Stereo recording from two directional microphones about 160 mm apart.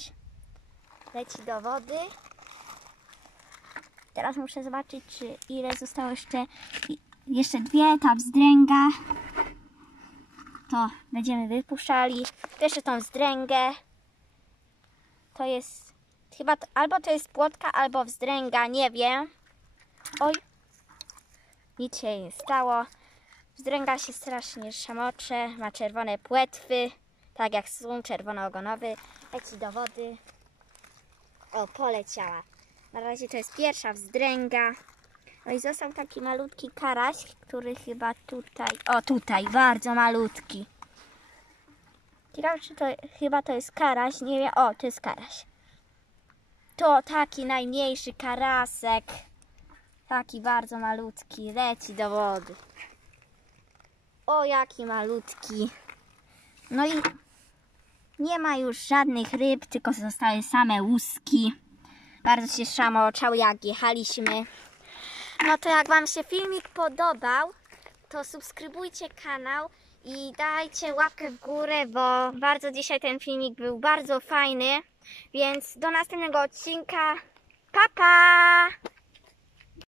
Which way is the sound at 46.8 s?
5° right (ahead or behind).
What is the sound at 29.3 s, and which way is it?
Speech, 15° right (ahead or behind).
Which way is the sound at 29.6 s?
30° right (ahead or behind).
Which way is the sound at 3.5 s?
10° right (ahead or behind).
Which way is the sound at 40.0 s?
5° right (ahead or behind).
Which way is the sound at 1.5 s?
20° right (ahead or behind).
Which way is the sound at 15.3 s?
Centre (ahead or behind).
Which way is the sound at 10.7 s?
Centre (ahead or behind).